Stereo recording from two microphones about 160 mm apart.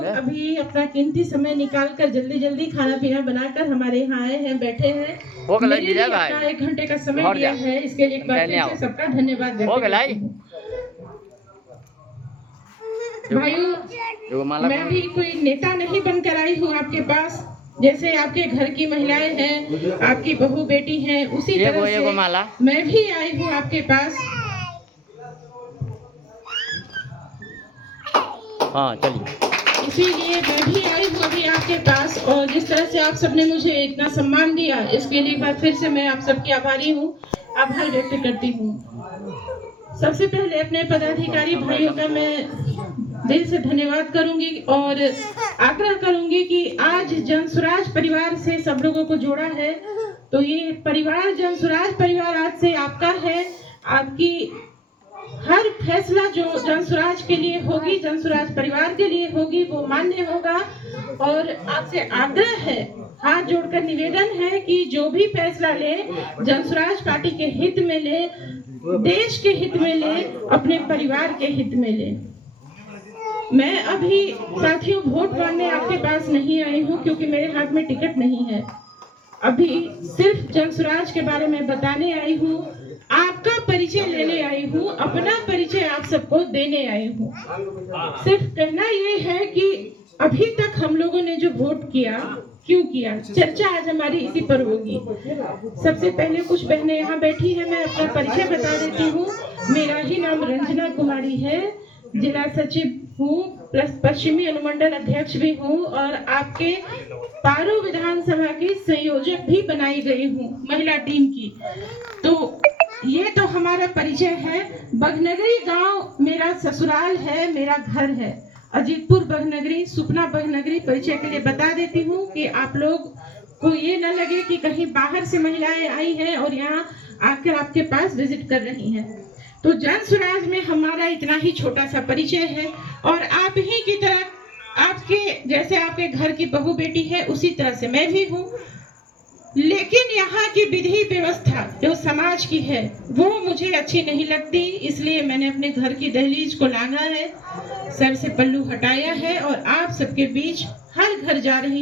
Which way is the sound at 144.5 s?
45° right (ahead or behind).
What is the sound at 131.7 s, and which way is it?
Speech, 40° right (ahead or behind).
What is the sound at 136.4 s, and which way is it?
A woman's voice, 5° right (ahead or behind).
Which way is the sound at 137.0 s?
45° right (ahead or behind).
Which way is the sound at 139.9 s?
40° right (ahead or behind).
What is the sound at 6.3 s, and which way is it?
A woman's voice, 35° right (ahead or behind).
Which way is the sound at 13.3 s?
30° right (ahead or behind).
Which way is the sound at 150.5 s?
40° right (ahead or behind).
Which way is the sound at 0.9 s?
40° right (ahead or behind).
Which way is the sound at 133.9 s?
45° right (ahead or behind).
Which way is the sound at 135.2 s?
45° right (ahead or behind).